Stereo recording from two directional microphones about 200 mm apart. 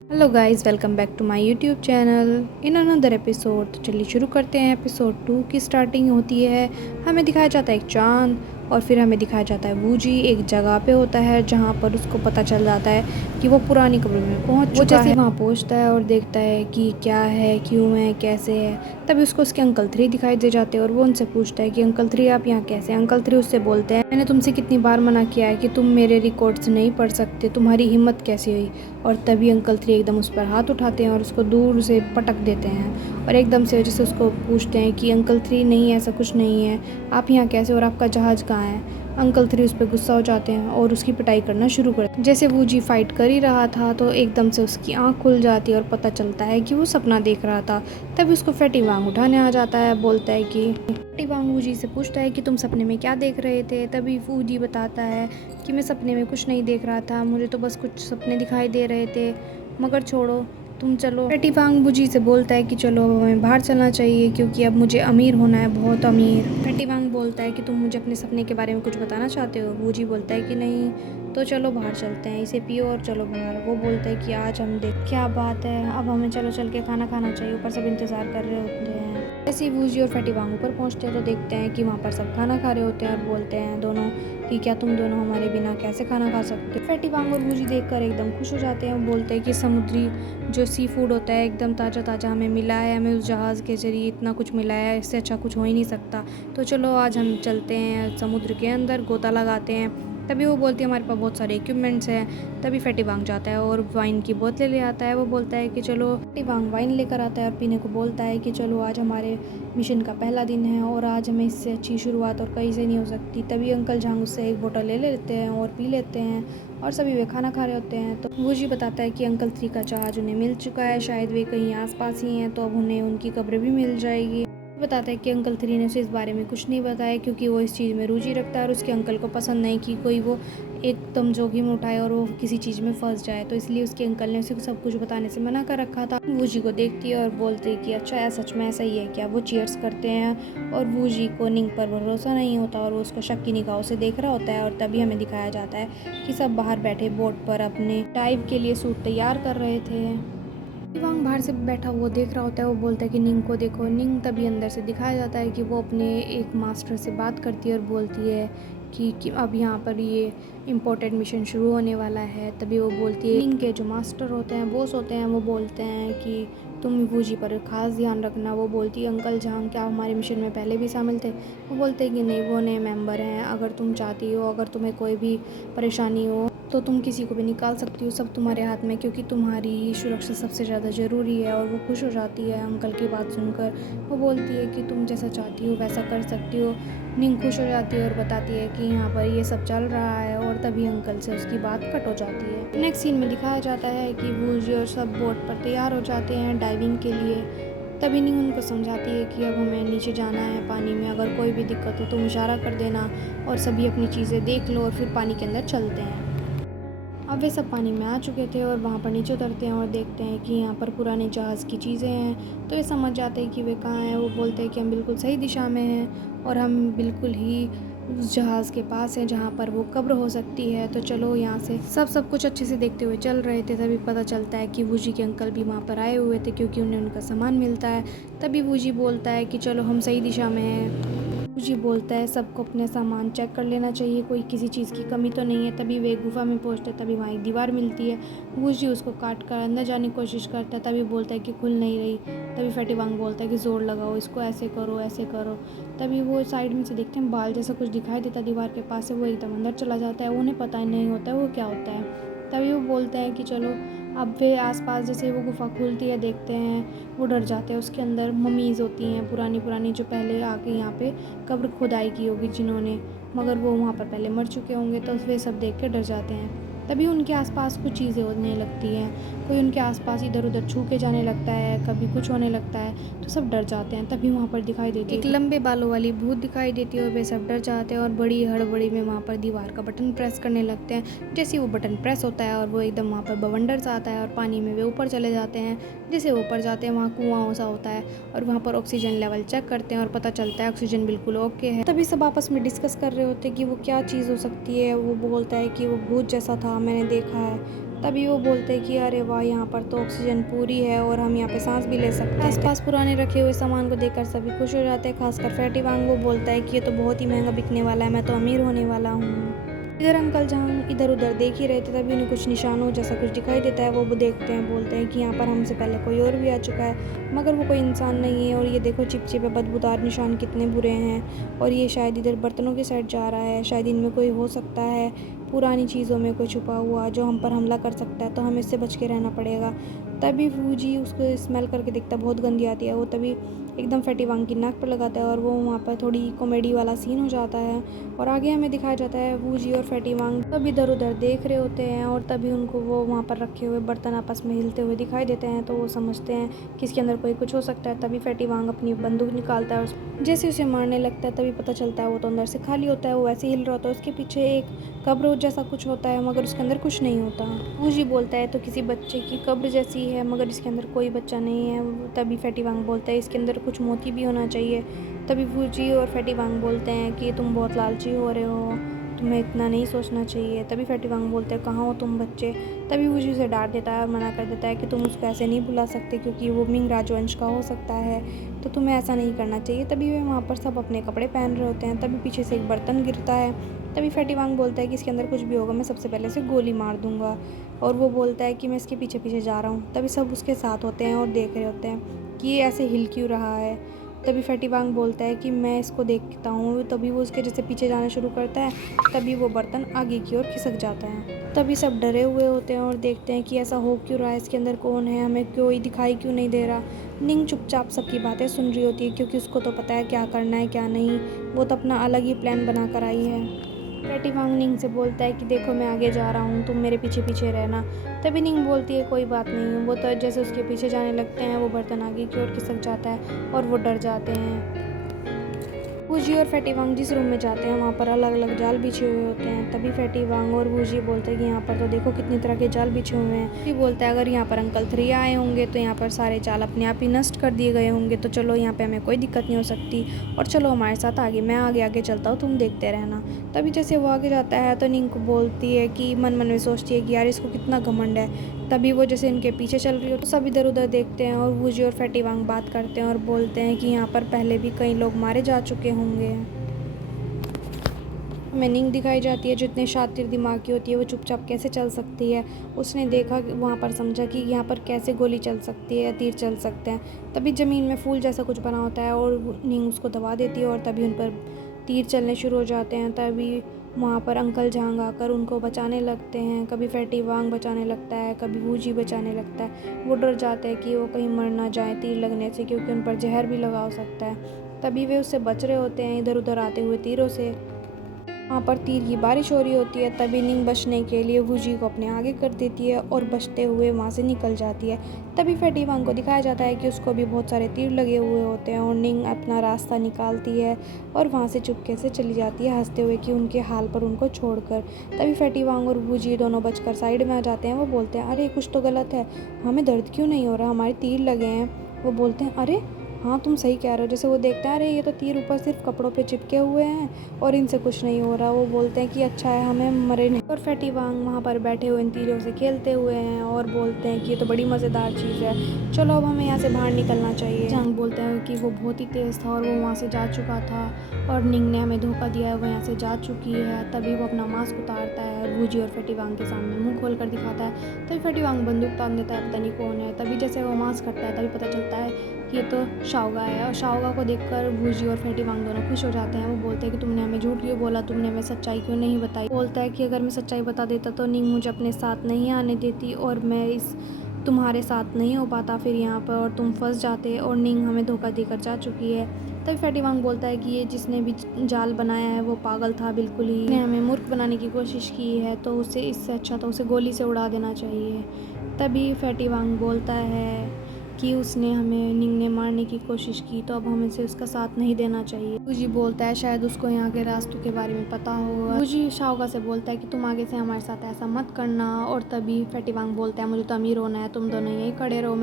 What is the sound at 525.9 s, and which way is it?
A woman's voice, 35° right (ahead or behind).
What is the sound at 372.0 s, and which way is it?
A woman's voice, 40° right (ahead or behind).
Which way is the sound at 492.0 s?
50° right (ahead or behind).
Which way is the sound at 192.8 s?
35° right (ahead or behind).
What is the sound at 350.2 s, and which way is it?
A woman's voice, 45° right (ahead or behind).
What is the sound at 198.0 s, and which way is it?
Speech, 35° right (ahead or behind).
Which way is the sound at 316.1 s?
45° right (ahead or behind).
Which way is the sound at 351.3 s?
40° right (ahead or behind).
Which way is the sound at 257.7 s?
35° right (ahead or behind).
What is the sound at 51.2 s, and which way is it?
A woman's voice, 40° right (ahead or behind).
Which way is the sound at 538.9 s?
30° right (ahead or behind).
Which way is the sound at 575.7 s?
45° right (ahead or behind).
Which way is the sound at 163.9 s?
40° right (ahead or behind).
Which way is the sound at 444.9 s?
50° right (ahead or behind).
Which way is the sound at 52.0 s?
55° right (ahead or behind).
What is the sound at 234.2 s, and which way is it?
A woman's voice, 35° right (ahead or behind).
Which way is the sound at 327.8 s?
45° right (ahead or behind).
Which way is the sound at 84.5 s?
45° right (ahead or behind).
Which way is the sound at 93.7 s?
50° right (ahead or behind).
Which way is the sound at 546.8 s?
30° right (ahead or behind).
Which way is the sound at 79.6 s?
45° right (ahead or behind).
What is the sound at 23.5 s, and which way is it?
Speech, 50° right (ahead or behind).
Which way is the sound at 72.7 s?
40° right (ahead or behind).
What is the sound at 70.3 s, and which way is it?
A woman's voice, 50° right (ahead or behind).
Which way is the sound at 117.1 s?
35° right (ahead or behind).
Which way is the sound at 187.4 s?
45° right (ahead or behind).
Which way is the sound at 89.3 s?
55° right (ahead or behind).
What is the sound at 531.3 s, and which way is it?
A woman's voice, 35° right (ahead or behind).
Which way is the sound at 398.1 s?
40° right (ahead or behind).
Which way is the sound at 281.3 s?
45° right (ahead or behind).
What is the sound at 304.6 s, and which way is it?
A woman's voice, 50° right (ahead or behind).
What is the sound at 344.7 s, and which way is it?
A woman's voice, 35° right (ahead or behind).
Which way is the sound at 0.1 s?
55° right (ahead or behind).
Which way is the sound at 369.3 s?
40° right (ahead or behind).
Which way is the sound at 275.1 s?
50° right (ahead or behind).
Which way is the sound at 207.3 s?
35° right (ahead or behind).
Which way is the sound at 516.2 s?
40° right (ahead or behind).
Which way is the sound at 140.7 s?
35° right (ahead or behind).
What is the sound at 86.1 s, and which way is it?
A woman's voice, 45° right (ahead or behind).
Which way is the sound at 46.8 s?
45° right (ahead or behind).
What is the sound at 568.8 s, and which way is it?
Music, 35° right (ahead or behind).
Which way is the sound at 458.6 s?
50° right (ahead or behind).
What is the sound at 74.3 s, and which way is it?
A woman's voice, 45° right (ahead or behind).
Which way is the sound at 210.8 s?
35° right (ahead or behind).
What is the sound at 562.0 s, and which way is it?
Music, 40° right (ahead or behind).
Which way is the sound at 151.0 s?
45° right (ahead or behind).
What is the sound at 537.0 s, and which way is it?
A woman's voice, 30° right (ahead or behind).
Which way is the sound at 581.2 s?
30° right (ahead or behind).